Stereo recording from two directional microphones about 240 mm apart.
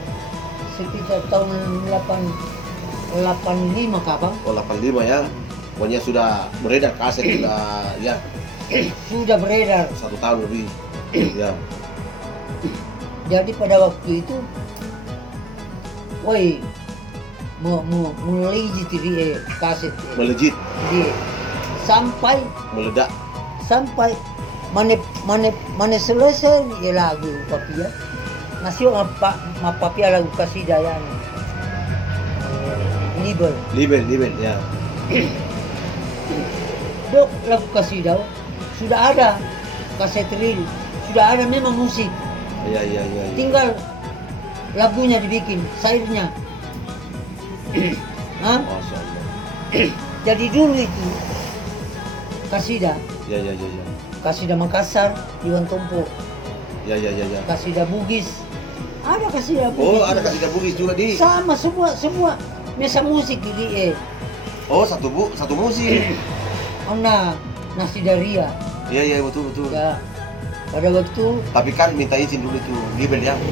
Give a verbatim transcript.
Sekitar tahun delapan puluh lima kapan? Oh delapan puluh lima ya. Pokoknya sudah beredar kaset sudah ya. Sudah beredar. Satu tahun lebih. Ya. Jadi pada waktu itu, woi, mau mau melejit di eh, kaset. Melejit. Di, sampai meledak. Sampai mana mana mana selesai ya lagu papia. Masih apa papia lagu kasidayan. Libel. Libel, libel ya. Dok lagu kasidah sudah ada kaset reel, sudah ada memang musik. Iya iya iya. Ya. Tinggal lagunya dibikin, syairnya. Hah? Masya Allah. Jadi dulu itu kasidah. Iya iya iya. Ya. Kasidah Makassar, Iwan Tompo. Iya iya iya. Ya. Kasidah Bugis. Ada kasidah Bugis. Oh ada kasidah Bugis juga di. Sama semua semua mesa musik di eh. Oh satu bu satu musik. Oh nah Nasidaria. Iya iya betul betul. Ya. Pada waktu. Tapi kan minta izin dulu itu libel ya.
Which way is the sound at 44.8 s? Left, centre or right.
Centre.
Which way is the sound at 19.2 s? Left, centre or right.
Centre.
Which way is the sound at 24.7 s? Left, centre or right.
Centre.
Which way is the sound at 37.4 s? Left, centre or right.
Centre.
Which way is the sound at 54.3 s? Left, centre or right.
Centre.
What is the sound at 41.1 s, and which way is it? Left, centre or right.
Speech, centre.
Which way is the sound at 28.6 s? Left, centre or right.
Centre.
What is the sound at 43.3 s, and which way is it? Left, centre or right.
Speech, centre.